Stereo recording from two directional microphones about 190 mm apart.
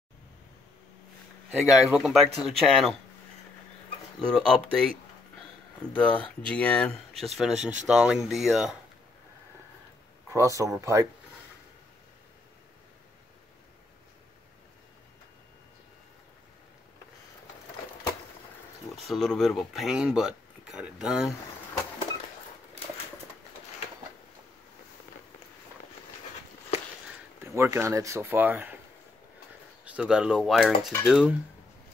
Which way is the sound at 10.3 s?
15° right (ahead or behind).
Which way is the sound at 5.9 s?
5° left (ahead or behind).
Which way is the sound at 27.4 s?
15° right (ahead or behind).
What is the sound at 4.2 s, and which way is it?
Speech, 5° left (ahead or behind).